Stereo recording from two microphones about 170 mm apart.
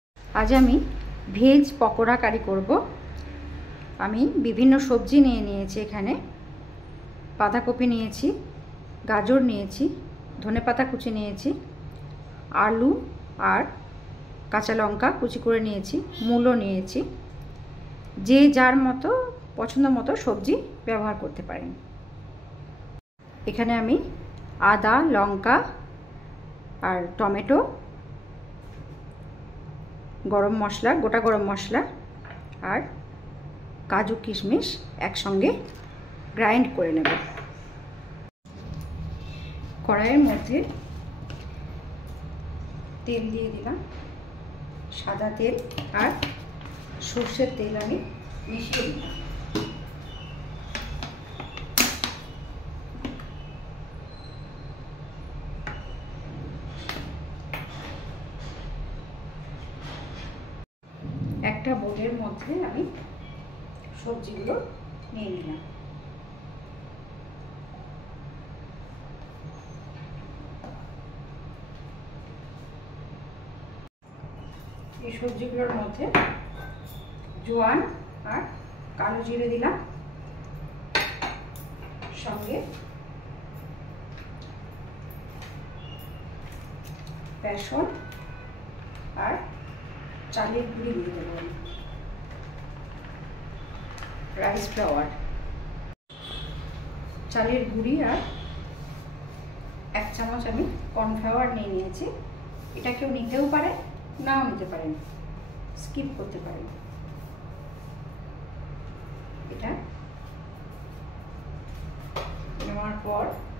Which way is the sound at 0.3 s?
Centre (ahead or behind).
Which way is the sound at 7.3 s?
Centre (ahead or behind).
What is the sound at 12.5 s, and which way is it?
A woman's voice, centre (ahead or behind).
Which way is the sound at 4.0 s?
Centre (ahead or behind).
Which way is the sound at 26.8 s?
5° left (ahead or behind).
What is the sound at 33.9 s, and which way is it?
Speech, 5° left (ahead or behind).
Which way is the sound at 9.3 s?
5° left (ahead or behind).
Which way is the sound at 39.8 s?
75° left (ahead or behind).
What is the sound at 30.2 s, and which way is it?
Speech, 5° left (ahead or behind).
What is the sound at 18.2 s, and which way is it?
A woman's voice, centre (ahead or behind).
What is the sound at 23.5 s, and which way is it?
A woman's voice, 5° left (ahead or behind).